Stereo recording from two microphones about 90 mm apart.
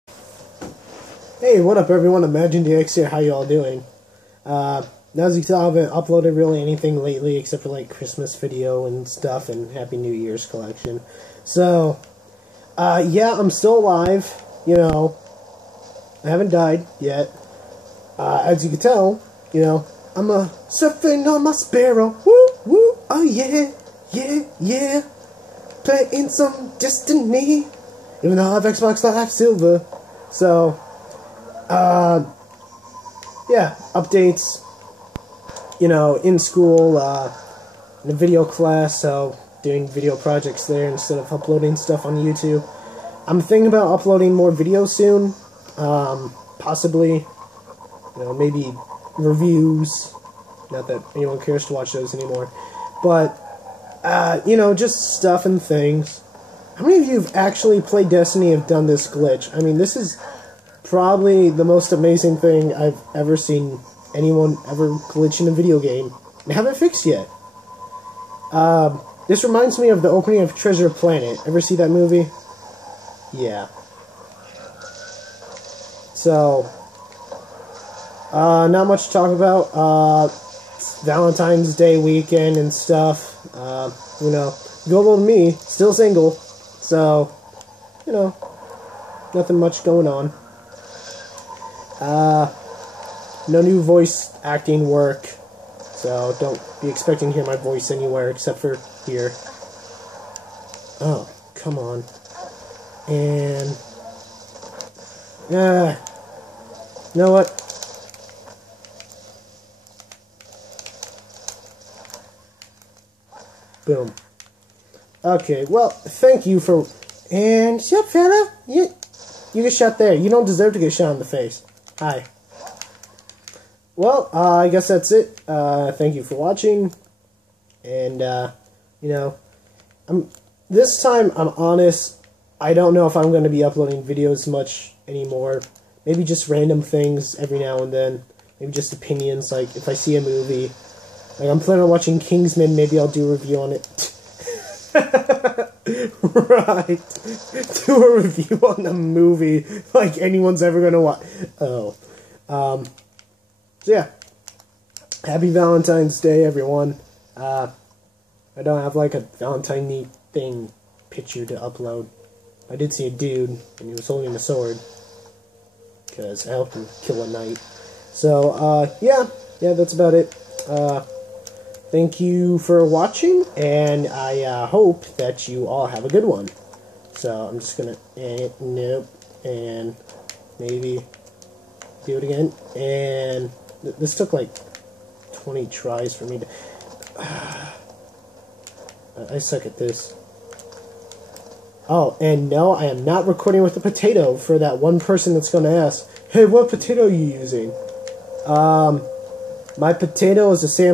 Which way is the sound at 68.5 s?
20° right (ahead or behind).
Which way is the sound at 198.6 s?
15° right (ahead or behind).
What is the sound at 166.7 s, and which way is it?
Speech, 45° right (ahead or behind).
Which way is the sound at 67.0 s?
20° right (ahead or behind).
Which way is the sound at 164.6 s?
45° right (ahead or behind).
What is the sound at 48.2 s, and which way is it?
Speech, 20° right (ahead or behind).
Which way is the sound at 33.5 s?
15° right (ahead or behind).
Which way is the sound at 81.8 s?
20° right (ahead or behind).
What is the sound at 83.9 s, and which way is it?
Speech, 40° right (ahead or behind).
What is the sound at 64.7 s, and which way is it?
Speech, 40° right (ahead or behind).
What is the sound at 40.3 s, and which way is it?
Speech, 15° right (ahead or behind).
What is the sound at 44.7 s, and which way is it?
Speech, 15° right (ahead or behind).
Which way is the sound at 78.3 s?
20° right (ahead or behind).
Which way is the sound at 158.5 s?
20° right (ahead or behind).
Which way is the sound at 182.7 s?
20° right (ahead or behind).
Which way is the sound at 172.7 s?
45° right (ahead or behind).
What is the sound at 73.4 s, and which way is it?
Speech, 20° right (ahead or behind).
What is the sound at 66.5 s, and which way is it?
Speech, 15° right (ahead or behind).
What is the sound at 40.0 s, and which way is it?
Speech, 40° right (ahead or behind).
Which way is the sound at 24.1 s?
15° right (ahead or behind).